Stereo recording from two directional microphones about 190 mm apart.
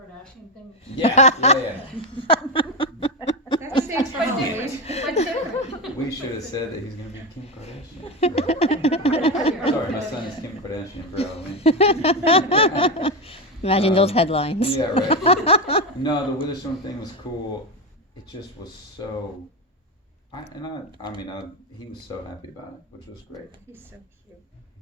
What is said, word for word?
Kardashian thing. Yeah, yeah, yeah. That's safe for different. We should have said that he's going to be Kim Kardashian. Sorry, my son is Kim Kardashian for Halloween. Imagine um, those headlines. Yeah, right. No, the Witherspoon thing was cool. It just was so. I and I. I mean, I, he was so happy about it, which was great. He's so cute.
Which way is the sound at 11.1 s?
30° left (ahead or behind).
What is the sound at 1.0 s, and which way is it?
Speech, 35° left (ahead or behind).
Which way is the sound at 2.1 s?
25° left (ahead or behind).